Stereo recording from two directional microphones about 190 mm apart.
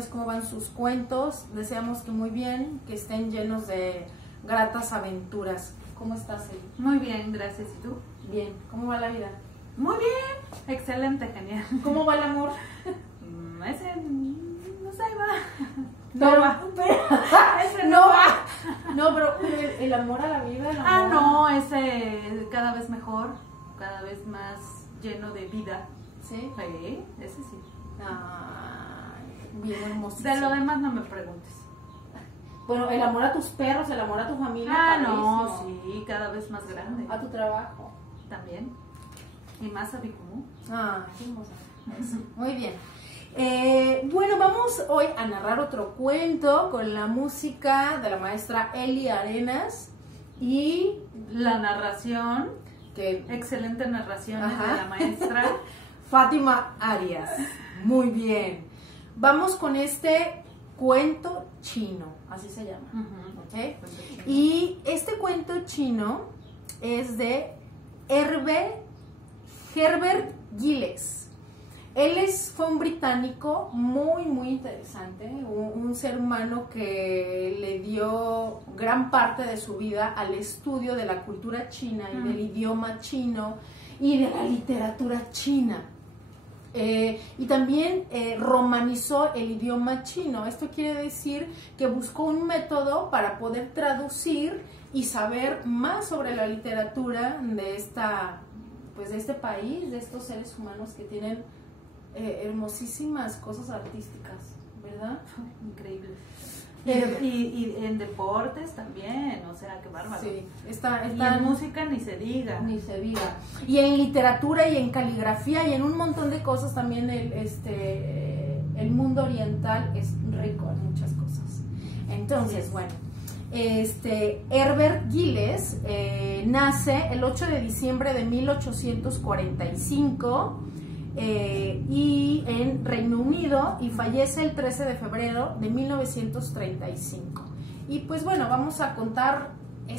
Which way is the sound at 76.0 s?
20° left (ahead or behind).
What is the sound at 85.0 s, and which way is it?
A woman's voice, 15° left (ahead or behind).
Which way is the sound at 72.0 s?
20° left (ahead or behind).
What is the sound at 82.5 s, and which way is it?
A woman's voice, 20° left (ahead or behind).